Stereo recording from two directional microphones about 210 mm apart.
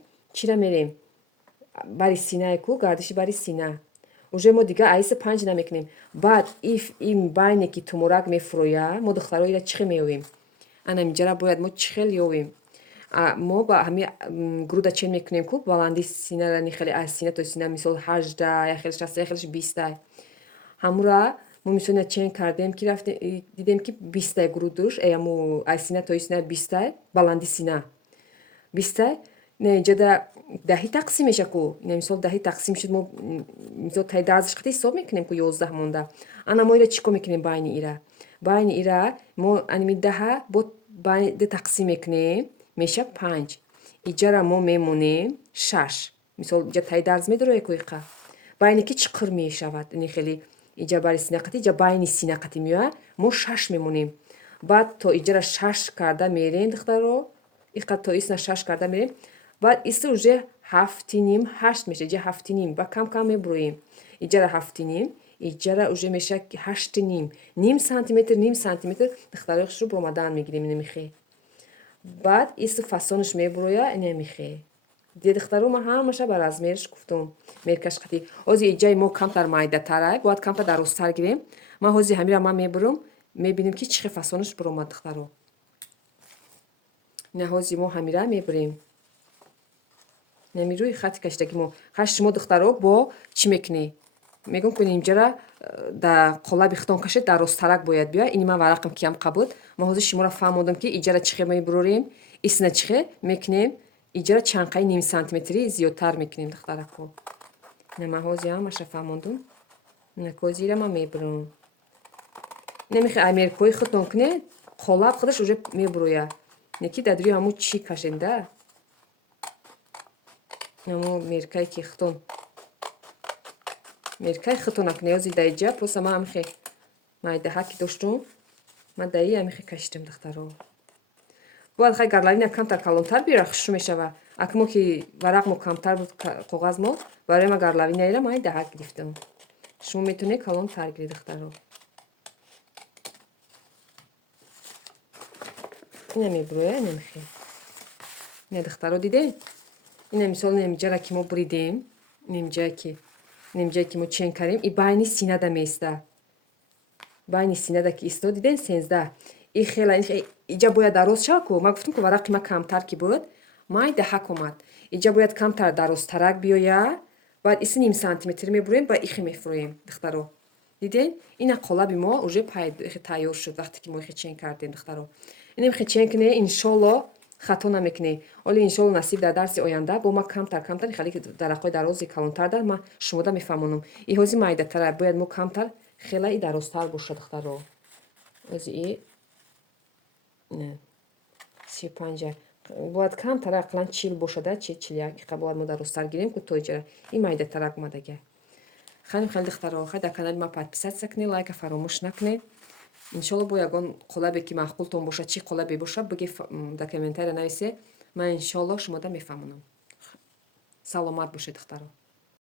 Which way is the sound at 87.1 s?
45° left (ahead or behind).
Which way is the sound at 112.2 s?
10° left (ahead or behind).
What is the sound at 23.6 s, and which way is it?
Speech, 40° left (ahead or behind).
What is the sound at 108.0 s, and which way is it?
Speech, 45° left (ahead or behind).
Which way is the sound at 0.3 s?
35° left (ahead or behind).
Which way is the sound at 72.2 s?
40° left (ahead or behind).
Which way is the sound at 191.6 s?
30° left (ahead or behind).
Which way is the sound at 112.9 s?
45° left (ahead or behind).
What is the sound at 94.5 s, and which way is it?
Speech, 50° left (ahead or behind).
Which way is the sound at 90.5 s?
45° left (ahead or behind).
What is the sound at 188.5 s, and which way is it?
Speech, 25° left (ahead or behind).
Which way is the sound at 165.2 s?
45° left (ahead or behind).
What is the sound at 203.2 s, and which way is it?
Speech, 50° left (ahead or behind).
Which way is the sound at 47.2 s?
45° left (ahead or behind).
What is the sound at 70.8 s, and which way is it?
Speech, 40° left (ahead or behind).